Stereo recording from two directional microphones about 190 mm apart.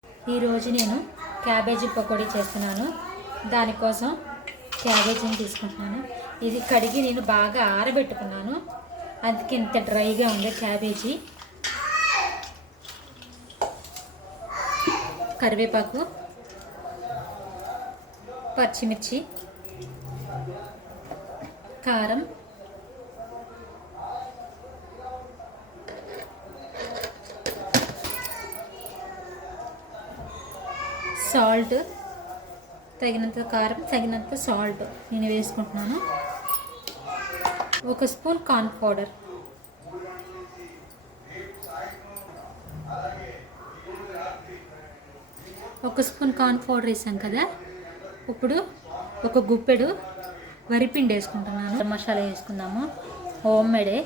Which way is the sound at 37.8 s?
45° right (ahead or behind).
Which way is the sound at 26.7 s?
50° right (ahead or behind).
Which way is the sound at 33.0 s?
45° right (ahead or behind).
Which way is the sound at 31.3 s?
45° right (ahead or behind).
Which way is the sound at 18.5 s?
50° right (ahead or behind).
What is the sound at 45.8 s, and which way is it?
A woman's voice, 50° right (ahead or behind).